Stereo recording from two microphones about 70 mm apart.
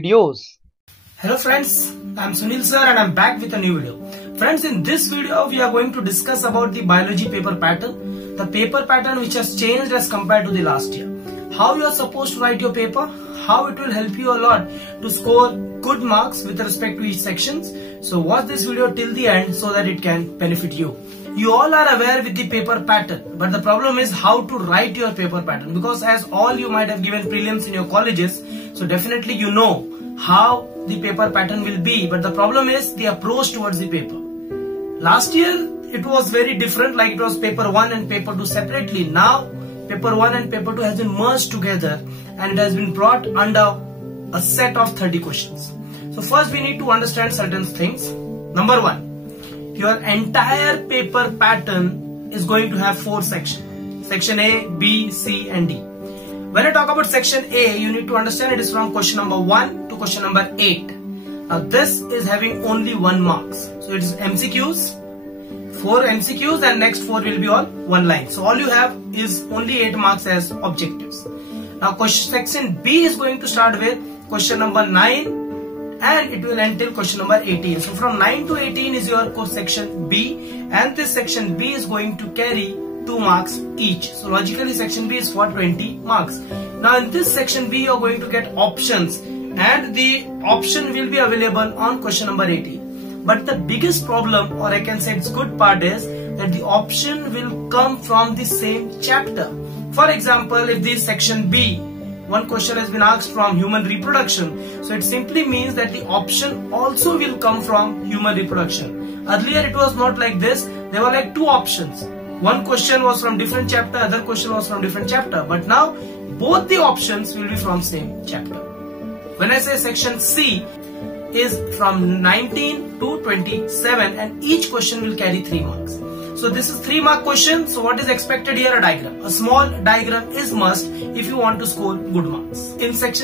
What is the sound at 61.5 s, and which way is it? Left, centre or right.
Speech, left.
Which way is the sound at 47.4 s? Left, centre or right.
Left.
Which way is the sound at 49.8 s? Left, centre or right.
Left.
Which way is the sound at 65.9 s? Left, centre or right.
Left.